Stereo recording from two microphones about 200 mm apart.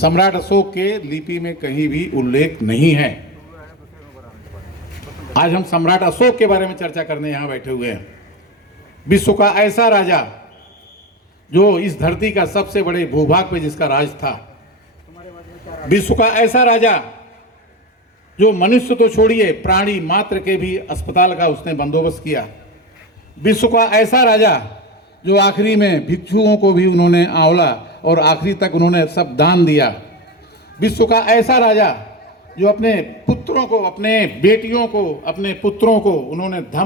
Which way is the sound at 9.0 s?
50° left (ahead or behind).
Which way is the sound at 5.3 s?
50° left (ahead or behind).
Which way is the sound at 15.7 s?
50° left (ahead or behind).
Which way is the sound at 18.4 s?
50° left (ahead or behind).